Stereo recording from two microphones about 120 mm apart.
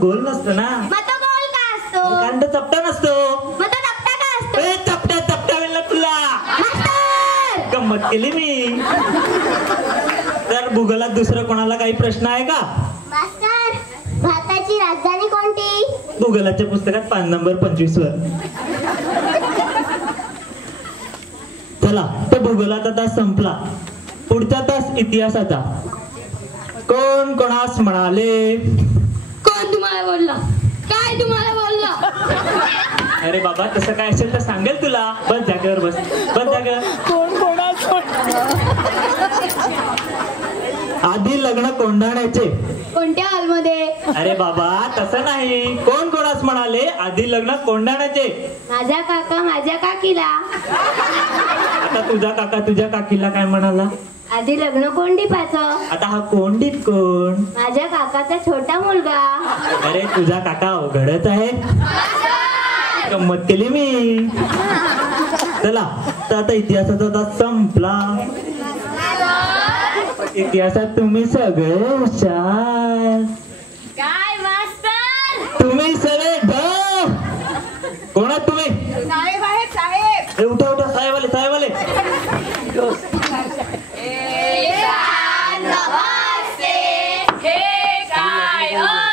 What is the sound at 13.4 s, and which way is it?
Children playing, 30° right (ahead or behind).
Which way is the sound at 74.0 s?
25° right (ahead or behind).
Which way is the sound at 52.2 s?
30° right (ahead or behind).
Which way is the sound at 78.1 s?
30° right (ahead or behind).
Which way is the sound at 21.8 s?
30° right (ahead or behind).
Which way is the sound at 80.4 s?
30° right (ahead or behind).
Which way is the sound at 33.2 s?
30° right (ahead or behind).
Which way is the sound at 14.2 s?
30° right (ahead or behind).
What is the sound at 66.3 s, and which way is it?
A man's voice, 30° right (ahead or behind).